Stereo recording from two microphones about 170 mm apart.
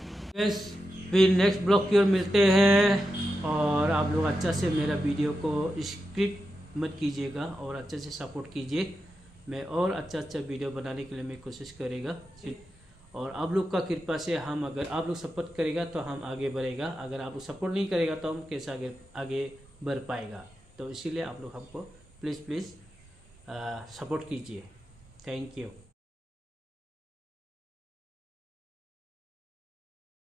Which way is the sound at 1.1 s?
Centre (ahead or behind).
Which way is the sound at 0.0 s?
Centre (ahead or behind).